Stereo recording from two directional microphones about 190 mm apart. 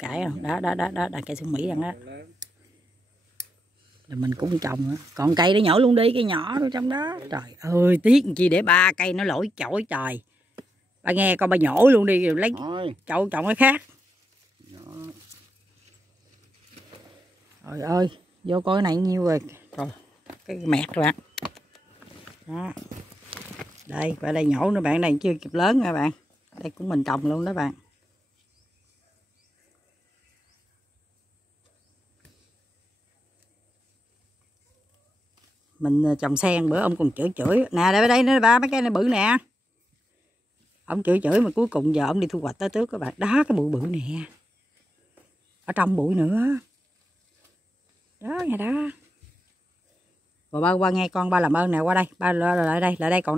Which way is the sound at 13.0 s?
10° right (ahead or behind).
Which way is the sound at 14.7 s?
20° right (ahead or behind).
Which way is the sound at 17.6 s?
10° right (ahead or behind).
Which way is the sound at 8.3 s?
5° left (ahead or behind).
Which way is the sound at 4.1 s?
20° right (ahead or behind).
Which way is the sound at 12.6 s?
25° right (ahead or behind).